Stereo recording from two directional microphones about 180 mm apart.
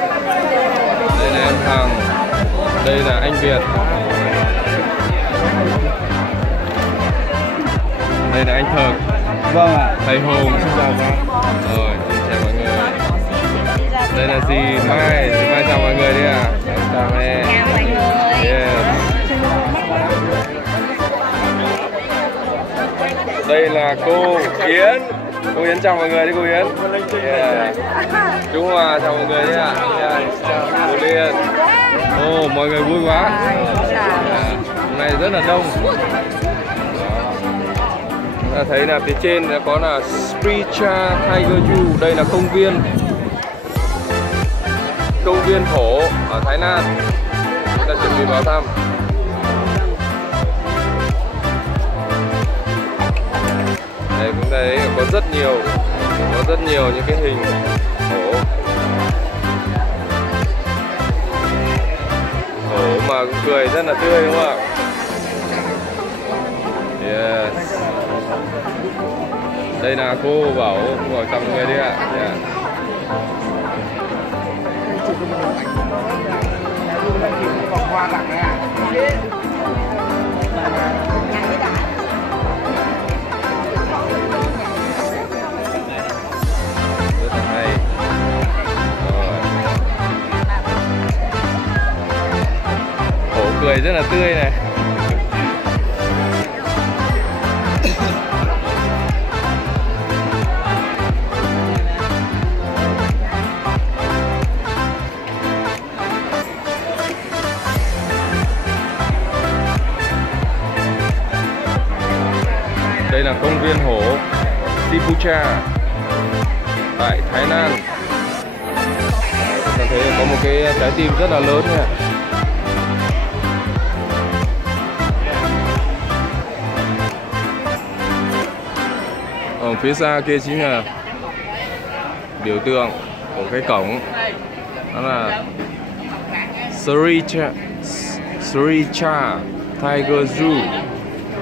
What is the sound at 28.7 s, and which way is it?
Speech, centre (ahead or behind).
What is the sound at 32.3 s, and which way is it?
Speech, 5° right (ahead or behind).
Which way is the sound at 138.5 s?
5° left (ahead or behind).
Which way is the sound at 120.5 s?
5° right (ahead or behind).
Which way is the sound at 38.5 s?
15° right (ahead or behind).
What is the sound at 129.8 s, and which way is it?
Speech, 5° left (ahead or behind).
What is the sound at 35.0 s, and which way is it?
Speech, 10° right (ahead or behind).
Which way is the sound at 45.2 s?
5° right (ahead or behind).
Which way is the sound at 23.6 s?
Centre (ahead or behind).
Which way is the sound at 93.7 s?
5° right (ahead or behind).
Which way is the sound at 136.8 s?
Centre (ahead or behind).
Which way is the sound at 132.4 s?
5° left (ahead or behind).